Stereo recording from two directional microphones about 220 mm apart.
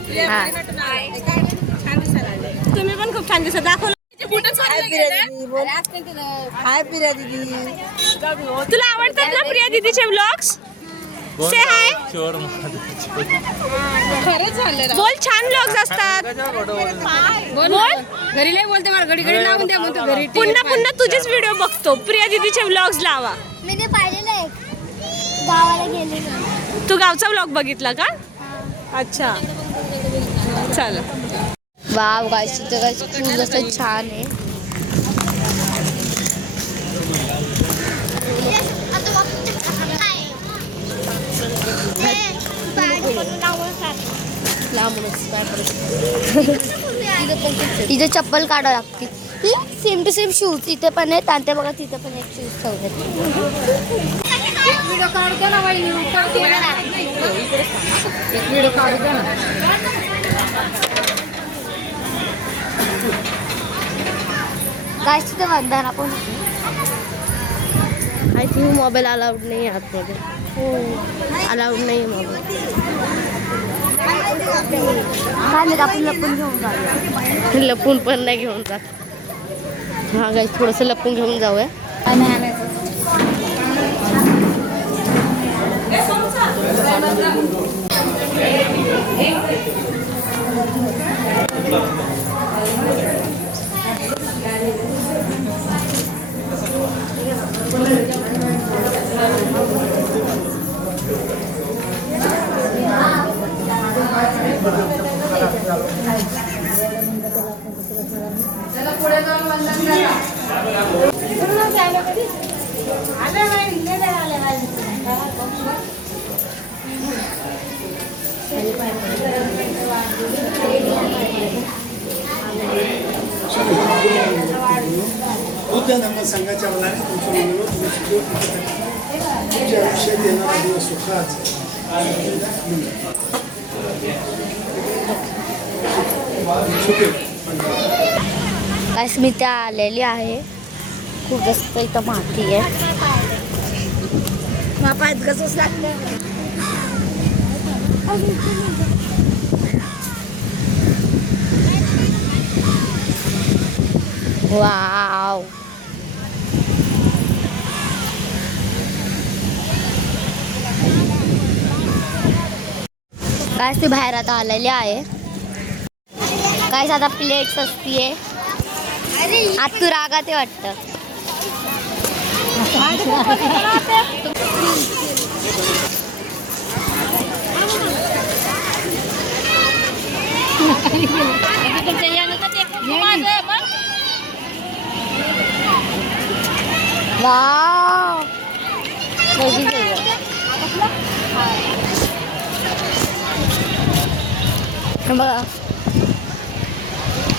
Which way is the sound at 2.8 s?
Centre (ahead or behind).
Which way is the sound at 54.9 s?
15° right (ahead or behind).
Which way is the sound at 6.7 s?
20° right (ahead or behind).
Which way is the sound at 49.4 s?
20° right (ahead or behind).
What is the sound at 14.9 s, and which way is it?
A woman's voice, centre (ahead or behind).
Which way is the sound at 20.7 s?
Centre (ahead or behind).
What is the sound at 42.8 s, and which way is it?
Children playing, 35° right (ahead or behind).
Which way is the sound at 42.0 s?
50° right (ahead or behind).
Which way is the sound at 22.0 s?
Centre (ahead or behind).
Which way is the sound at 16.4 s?
20° left (ahead or behind).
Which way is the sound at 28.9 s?
15° right (ahead or behind).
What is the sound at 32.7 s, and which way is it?
Speech, 15° right (ahead or behind).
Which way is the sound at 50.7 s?
Centre (ahead or behind).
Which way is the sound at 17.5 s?
50° left (ahead or behind).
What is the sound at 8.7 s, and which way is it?
A woman's voice, 5° right (ahead or behind).